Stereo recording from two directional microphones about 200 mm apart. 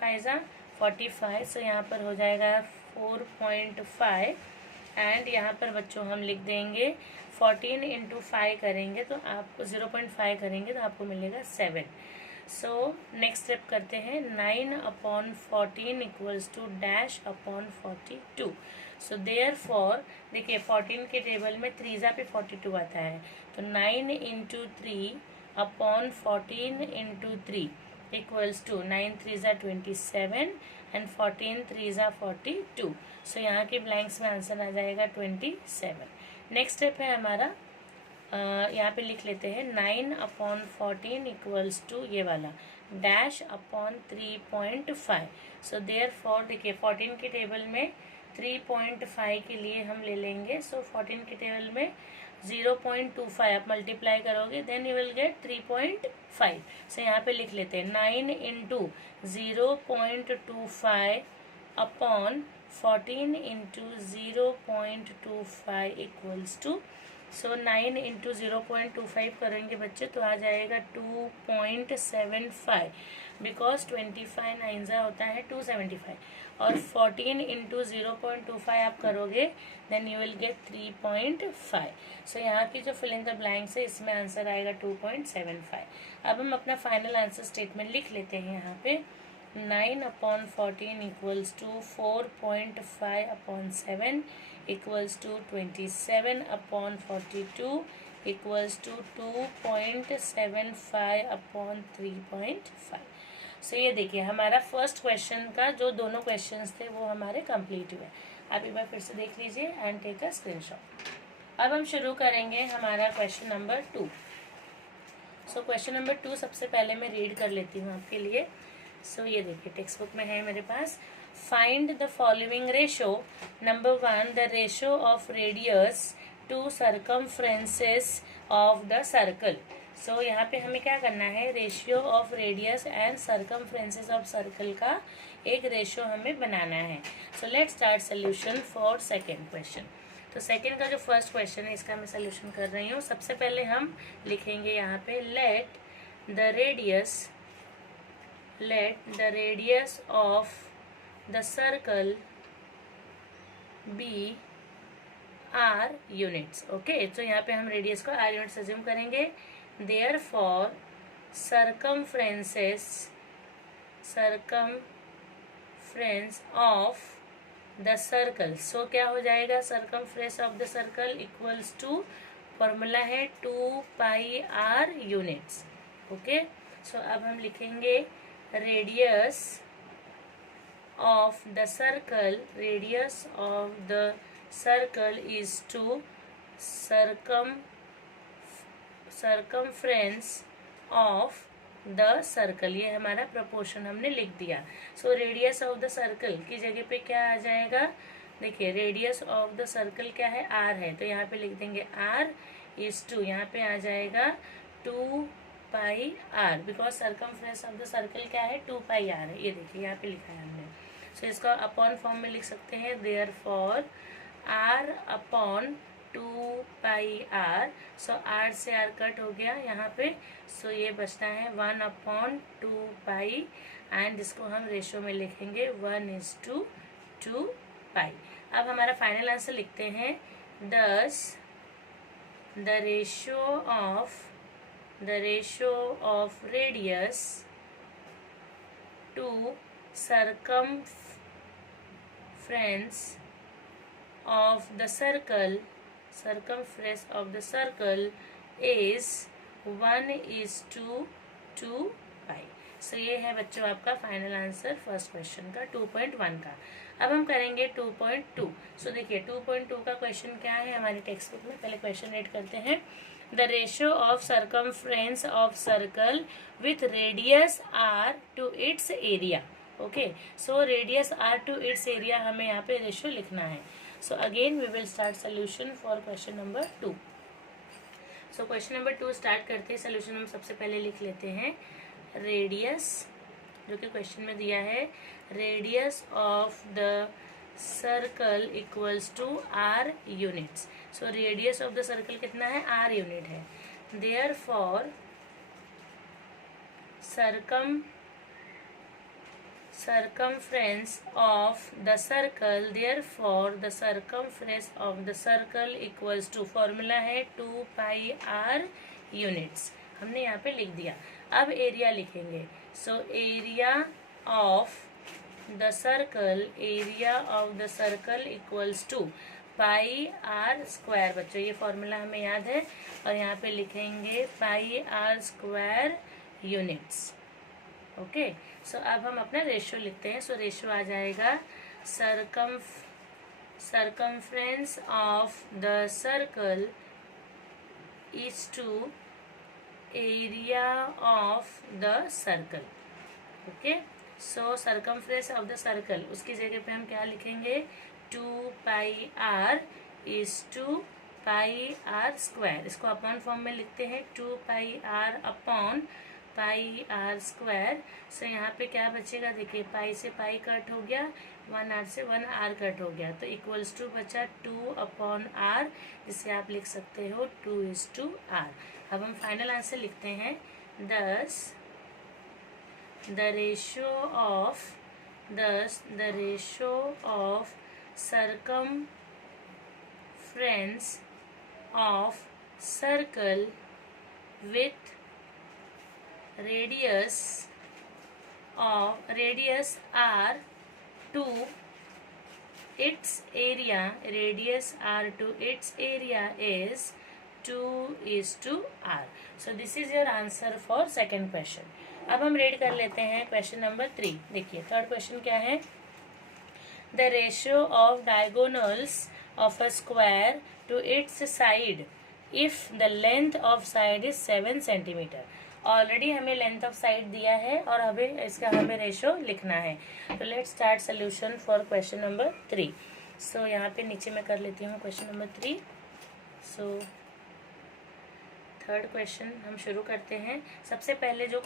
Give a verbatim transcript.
Five forty five, सो यहाँ पर हो जाएगा फोर पॉइंट फाइव एंड यहाँ पर बच्चों हम लिख देंगे फोर्टीन इंटू फाइव करेंगे तो आपको ज़ीरो पॉइंट फाइव करेंगे तो आपको मिलेगा सेवन। सो नेक्स्ट स्टेप करते हैं, nine upon fourteen equals to dash upon forty two. So there for देखिए फोर्टीन के टेबल में थ्रीजा पे फोर्टी टू आता है, तो nine into three upon fourteen into three equals to nine थ्रीजा twenty seven and fourteen थ्रीजा forty two. सो यहाँ के blanks में आंसर आ जाएगा ट्वेंटी सेवन। नेक्स्ट स्टेप है हमारा, uh, यहाँ पे लिख लेते हैं nine upon fourteen equals to ये वाला dash upon three point five. So there for देखिए फोर्टीन के टेबल में थ्री पॉइंट फाइव के लिए हम ले लेंगे, सो फोर्टीन के टेबल में ज़ीरो पॉइंट टू फाइव आप मल्टीप्लाई करोगे then you will get three point five. सो यहाँ पे लिख लेते हैं nine into zero point two five upon fourteen into zero point two five equals to, so nine into zero point two five करेंगे बच्चे तो आ जाएगा two point seven five because twenty five नाइन्जा होता है टू सेवेंटी फाइव, और fourteen into zero point two five आप करोगे then you will get three point five. सो यहाँ की जो फिल इन द ब्लैंक्स है इसमें आंसर आएगा टू पॉइंट सेवन फाइव। अब हम अपना फाइनल आंसर स्टेटमेंट लिख लेते हैं यहाँ पे, nine upon fourteen equals to four point five upon seven equals to twenty seven upon forty two equals to two point seven five upon three point five. सो ये देखिए हमारा फर्स्ट क्वेश्चन का जो दोनों क्वेश्चंस थे वो हमारे कंप्लीट हुए। आप एक बार फिर से देख लीजिए एंड टेक अ स्क्रीनशॉट। अब हम शुरू करेंगे हमारा question number two. So question number two सबसे पहले मैं रीड कर लेती हूँ आपके लिए। सो so, ये देखिए टेक्स्ट बुक में है मेरे पास, find the following ratio. Number one, the ratio of radius two circumferences of the circle. सो यहाँ पे हमें क्या करना है, ratio of radius and circumferences of circle का एक रेशो हमें बनाना है। So let's start solution for second question. तो सेकेंड का जो फर्स्ट क्वेश्चन है इसका मैं सोल्यूशन कर रही हूँ। सबसे पहले हम लिखेंगे यहाँ पे let the radius let the radius of the circle be r units। Okay तो यहाँ पे हम रेडियस को r यूनिट्स अज्यूम करेंगे। therefore circumferences circumference of the circle, so क्या हो जाएगा, circumference of the circle equals to formula है to pi r units। Okay so अब हम लिखेंगे radius of the circle, radius of the circle is to circum circumference of the circle। ये हमारा proportion हमने लिख दिया। So radius of the circle की जगह पे क्या आ जाएगा, देखिए रेडियस ऑफ द सर्कल क्या है, r है, तो यहाँ पे लिख देंगे r is to, यहाँ पे आ जाएगा to pi are because circumference of the circle क्या है, टू पाई आर है। ये देखिए यहाँ पे लिखा है हमने। सो so, इसका अपॉन फॉर्म में लिख सकते हैं, there for are upon two pi are. So are से आर कट हो गया यहाँ पे, सो so, ये बचता है one upon two pi and इसको हम रेशो में लिखेंगे वन इज टू टू पाई। अब हमारा फाइनल आंसर लिखते हैं, दस the ratio of the ratio of radius to circumference of the circle circumference of the circle is one is to two pi. So so, ये है बच्चों आपका फाइनल आंसर फर्स्ट क्वेश्चन का टू पॉइंट वन का। अब हम करेंगे two point two. सो देखिए टू पॉइंट टू का क्वेश्चन क्या है हमारे टेक्स्ट बुक में। पहले क्वेश्चन रीड करते हैं। The ratio of circumference of circle with radius are to it's area. Okay, so radius are to it's area हमें यहाँ पे रेशियो लिखना है। So again we will start solution for question number two. So question number two start करते हैं। Solution हम सबसे पहले लिख लेते हैं। रेडियस जो कि क्वेश्चन में दिया है, radius of the circle equals to are units. So radius of the circle कितना है, आर यूनिट है। Therefore circum circumference of the circle therefore the circumference of the circle equals to formula है to pi are units, हमने यहाँ पे लिख दिया। अब एरिया लिखेंगे। So area of the circle area of the circle equals to pi are square. बच्चों ये फॉर्मूला हमें याद है और यहाँ पे लिखेंगे पाई आर स्क्वायर यूनिट्स। ओके, सो अब हम अपना रेशियो लिखते हैं। सो so, रेशियो आ जाएगा सरकम circumference of the circle is to area of the circle. Okay, so circumference of the circle उसकी जगह पे हम क्या लिखेंगे, to pi are is to pi are square. इसको अपॉन फॉर्म में लिखते हैं, to pi are upon pi are square. सो यहाँ पे क्या बचेगा, देखिए पाई से पाई कट हो गया, वन आर से वन आर कट हो गया, तो इक्वल्स टू बचा टू अपॉन आर, जिसे आप लिख सकते हो टू इज टू आर। अब हम फाइनल आंसर लिखते हैं। दस द रेशियो ऑफ दस the ratio of circumference of circle with radius of radius r to its area radius r to its area is two is to r. So this is your answer for second question. अब हम read कर लेते हैं question number three. देखिए third question क्या है। The ratio of diagonals of a square to its side if the length of side is seven centimeter. Already हमें length of side दिया है और हमें इसका हमें रेशियो लिखना है। तो let's start solution for question number three. सो यहाँ पे नीचे मैं कर लेती हूँ question number three. So third question हम शुरू करते हैं। सबसे पहले जो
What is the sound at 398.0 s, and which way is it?
A woman's voice, 50° left (ahead or behind).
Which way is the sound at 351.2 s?
50° left (ahead or behind).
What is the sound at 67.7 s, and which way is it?
A woman's voice, 40° left (ahead or behind).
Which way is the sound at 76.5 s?
35° left (ahead or behind).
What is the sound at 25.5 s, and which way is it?
A woman's voice, 35° left (ahead or behind).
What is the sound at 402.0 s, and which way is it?
A woman's voice, 35° left (ahead or behind).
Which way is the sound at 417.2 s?
20° left (ahead or behind).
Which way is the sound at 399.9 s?
35° left (ahead or behind).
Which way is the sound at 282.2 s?
55° left (ahead or behind).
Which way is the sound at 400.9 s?
20° left (ahead or behind).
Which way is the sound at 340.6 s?
50° left (ahead or behind).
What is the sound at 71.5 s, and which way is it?
Speech, 45° left (ahead or behind).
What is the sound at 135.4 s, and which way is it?
A woman's voice, 25° left (ahead or behind).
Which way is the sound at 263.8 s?
35° left (ahead or behind).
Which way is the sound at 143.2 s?
55° left (ahead or behind).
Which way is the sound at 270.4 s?
35° left (ahead or behind).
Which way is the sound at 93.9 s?
30° left (ahead or behind).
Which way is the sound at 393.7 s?
45° left (ahead or behind).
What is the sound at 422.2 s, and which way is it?
A woman's voice, 35° left (ahead or behind).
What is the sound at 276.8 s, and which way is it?
Speech, 25° left (ahead or behind).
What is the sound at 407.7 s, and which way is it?
A woman's voice, 30° left (ahead or behind).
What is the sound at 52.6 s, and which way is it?
A woman's voice, 40° left (ahead or behind).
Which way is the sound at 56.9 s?
35° left (ahead or behind).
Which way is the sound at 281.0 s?
50° left (ahead or behind).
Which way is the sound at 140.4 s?
55° left (ahead or behind).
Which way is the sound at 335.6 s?
55° left (ahead or behind).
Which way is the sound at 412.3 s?
30° left (ahead or behind).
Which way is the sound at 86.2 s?
30° left (ahead or behind).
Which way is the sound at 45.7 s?
35° left (ahead or behind).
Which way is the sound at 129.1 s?
35° left (ahead or behind).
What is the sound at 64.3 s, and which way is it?
A woman's voice, 35° left (ahead or behind).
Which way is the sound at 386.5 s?
50° left (ahead or behind).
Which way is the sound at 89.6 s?
30° left (ahead or behind).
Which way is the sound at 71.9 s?
35° left (ahead or behind).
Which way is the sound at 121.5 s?
25° left (ahead or behind).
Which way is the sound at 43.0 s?
35° left (ahead or behind).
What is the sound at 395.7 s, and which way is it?
A woman's voice, 50° left (ahead or behind).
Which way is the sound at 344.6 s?
50° left (ahead or behind).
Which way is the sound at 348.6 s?
50° left (ahead or behind).